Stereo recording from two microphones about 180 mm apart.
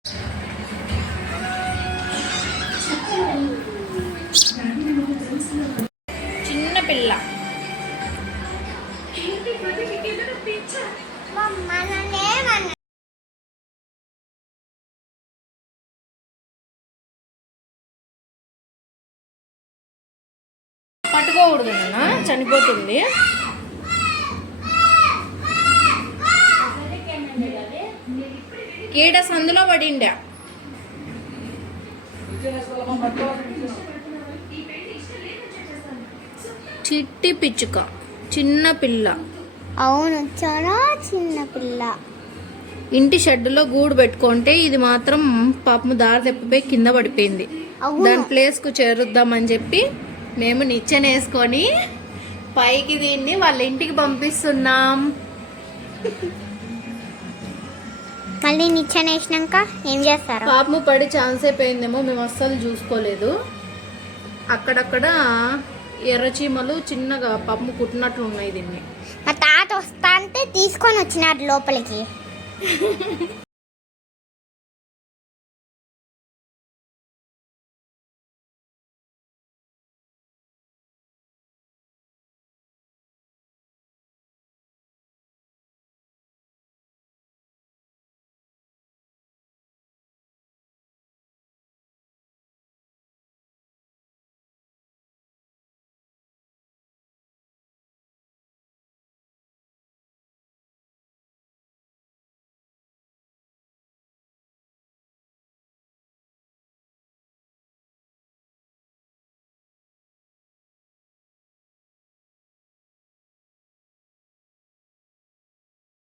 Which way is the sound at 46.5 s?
55° left (ahead or behind).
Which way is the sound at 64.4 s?
15° left (ahead or behind).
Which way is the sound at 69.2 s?
5° left (ahead or behind).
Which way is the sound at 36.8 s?
60° left (ahead or behind).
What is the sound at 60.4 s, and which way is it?
A woman's voice, 30° left (ahead or behind).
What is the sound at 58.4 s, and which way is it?
A child's voice, 5° left (ahead or behind).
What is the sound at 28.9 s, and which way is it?
A woman's voice, 60° left (ahead or behind).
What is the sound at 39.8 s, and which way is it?
A child's voice, 10° left (ahead or behind).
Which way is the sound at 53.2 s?
10° left (ahead or behind).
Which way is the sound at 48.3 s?
50° left (ahead or behind).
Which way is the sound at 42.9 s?
45° left (ahead or behind).